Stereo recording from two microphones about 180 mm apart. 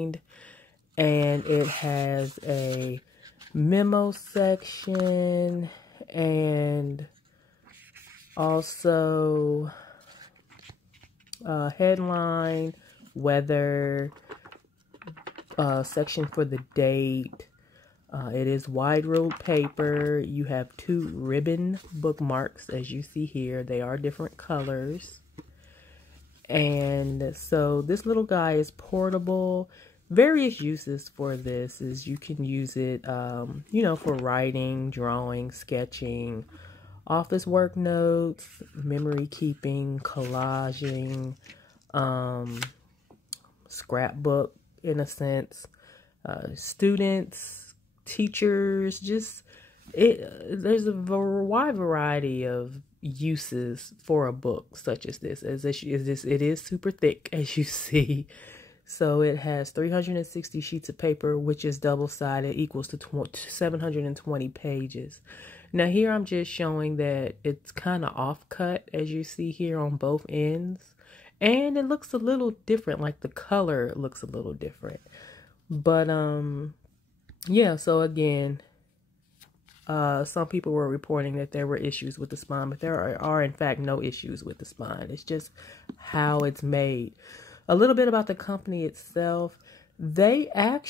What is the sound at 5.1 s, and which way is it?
Speech, 20° left (ahead or behind).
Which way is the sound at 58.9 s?
20° left (ahead or behind).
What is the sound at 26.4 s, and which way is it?
Speech, 15° left (ahead or behind).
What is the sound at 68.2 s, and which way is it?
Speech, 5° left (ahead or behind).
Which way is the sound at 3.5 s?
15° left (ahead or behind).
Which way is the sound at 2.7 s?
25° right (ahead or behind).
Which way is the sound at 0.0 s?
5° left (ahead or behind).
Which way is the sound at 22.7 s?
10° left (ahead or behind).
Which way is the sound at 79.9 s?
15° left (ahead or behind).